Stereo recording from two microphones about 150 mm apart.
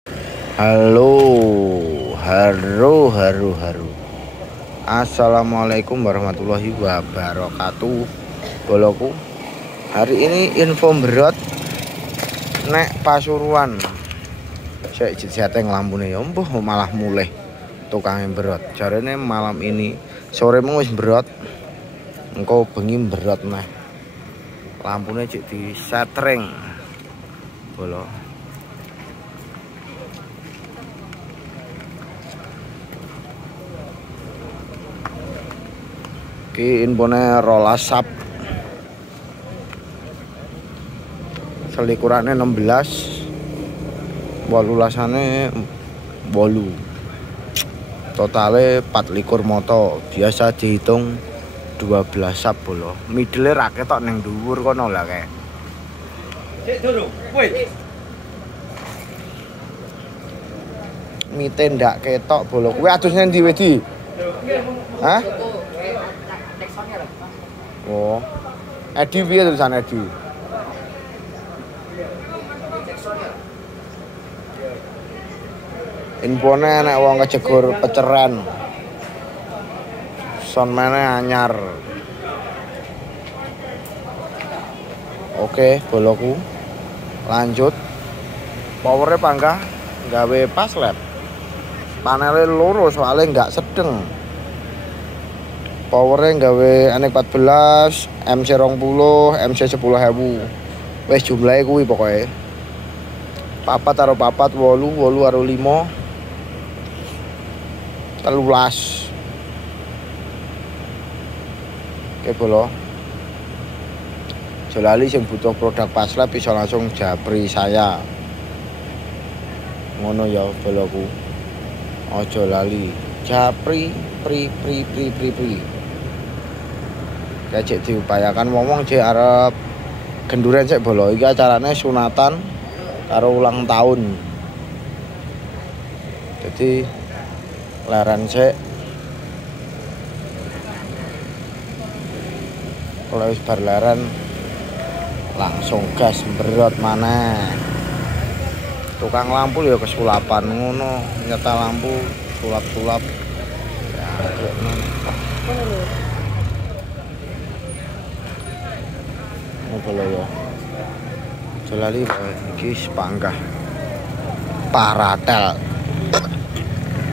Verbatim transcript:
Halo, haro, haro, haro. Assalamualaikum warahmatullahi wabarakatuh. Boloku, hari ini info berat nek Pasuruan. Saya jateng lampune ya mbuh malah mulai tukangnya berat. Jarene malam ini sore mau wis berat. Engko bengi berat nah. Lampune cek di setring. Bolo. Ki infone rolasap. Selikurannya enam belas. Walulasane bolu. Totale empat likur moto. Biasa dihitung dua belas sap bolo. Middle raket tok ning dhuwur kono lah kae. Cek durung. Woi. Mite ndak ketok bolo. Kuwi adus nang ndi wedi? Hah? Oh. Edi piye tulisan Edi? Infone nek wong kejegur peceran. Son mene anyar. Oke, boloku. Lanjut. Powernya panggah gawe pas lab. Panelnya loro soalnya nggak sedeng. Powernya gawe N X empat belas, M C dua puluh, M C sepuluh ribu. Wes jumlahnya kuwi pokoknya. Papat karo papat, wolu, wolu karo limo. Telulas. Oke bolo. Jolali yang butuh produk paslab bisa langsung japri saya. Ngono ya boloku. Ojo lali. Japri pri pri pri pri pri. Kayak diupayakan ngomong cek arep genduren cek bolo. Iki acaranya sunatan karo ulang tahun. Jadi leren cek. Kalau wis bar leren langsung gas berot mana. Tukang lampu ya kesulapan ngono, nyata lampu sulap-sulap. Ya, ya. Jolali iki panggah paratel.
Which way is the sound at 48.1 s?
30° right (ahead or behind).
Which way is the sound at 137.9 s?
35° right (ahead or behind).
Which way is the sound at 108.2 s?
30° right (ahead or behind).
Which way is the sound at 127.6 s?
30° right (ahead or behind).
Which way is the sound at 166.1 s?
35° right (ahead or behind).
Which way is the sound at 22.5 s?
30° right (ahead or behind).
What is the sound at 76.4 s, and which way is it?
A man's voice, 20° right (ahead or behind).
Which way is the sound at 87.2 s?
30° right (ahead or behind).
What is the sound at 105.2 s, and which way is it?
Speech, 20° right (ahead or behind).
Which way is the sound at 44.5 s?
35° right (ahead or behind).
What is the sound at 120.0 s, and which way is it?
Speech, 45° right (ahead or behind).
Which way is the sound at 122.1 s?
35° right (ahead or behind).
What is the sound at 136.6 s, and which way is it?
A man's voice, 30° right (ahead or behind).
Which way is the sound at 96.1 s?
30° right (ahead or behind).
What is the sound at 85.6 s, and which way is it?
Speech, 35° right (ahead or behind).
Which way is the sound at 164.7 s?
30° right (ahead or behind).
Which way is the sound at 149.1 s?
10° right (ahead or behind).